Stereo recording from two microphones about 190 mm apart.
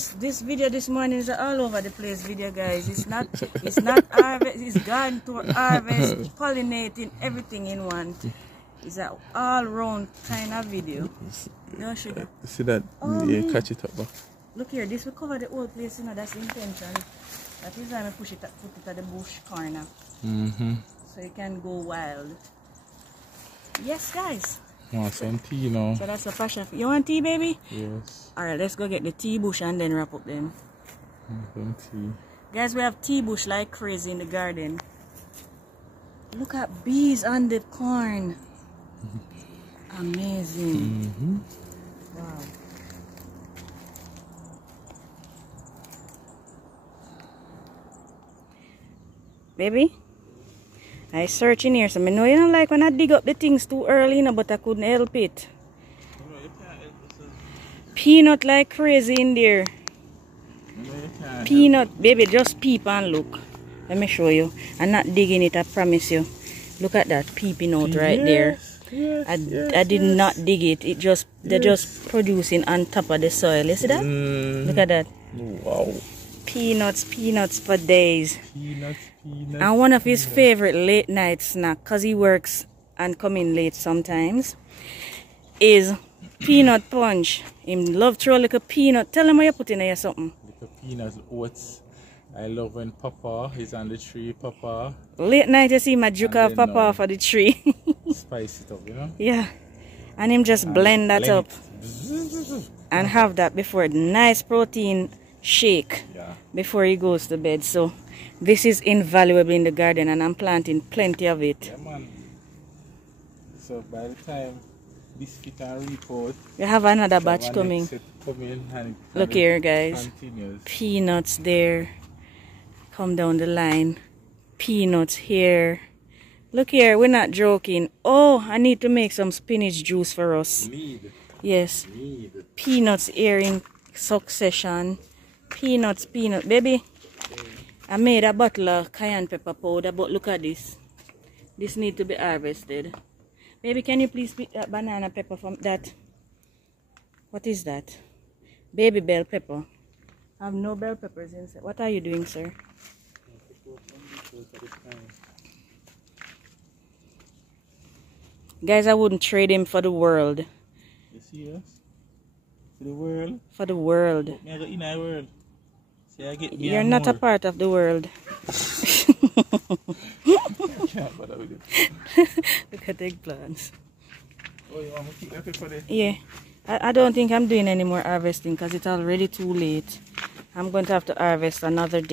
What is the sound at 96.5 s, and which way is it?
Speech, 15° right (ahead or behind).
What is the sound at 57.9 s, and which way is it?
Speech, 10° right (ahead or behind).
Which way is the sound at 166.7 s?
15° right (ahead or behind).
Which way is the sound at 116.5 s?
15° right (ahead or behind).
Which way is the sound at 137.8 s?
15° right (ahead or behind).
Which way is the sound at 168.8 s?
5° right (ahead or behind).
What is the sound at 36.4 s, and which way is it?
A woman's voice, 25° right (ahead or behind).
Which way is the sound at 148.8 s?
15° right (ahead or behind).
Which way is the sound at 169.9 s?
35° right (ahead or behind).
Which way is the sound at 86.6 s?
15° right (ahead or behind).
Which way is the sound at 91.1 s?
35° left (ahead or behind).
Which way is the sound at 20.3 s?
5° left (ahead or behind).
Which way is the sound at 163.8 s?
10° right (ahead or behind).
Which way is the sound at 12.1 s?
5° right (ahead or behind).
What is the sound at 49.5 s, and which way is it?
Speech, 10° right (ahead or behind).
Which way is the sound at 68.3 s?
10° right (ahead or behind).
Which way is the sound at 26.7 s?
40° left (ahead or behind).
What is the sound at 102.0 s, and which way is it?
Speech, 10° left (ahead or behind).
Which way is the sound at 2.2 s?
15° left (ahead or behind).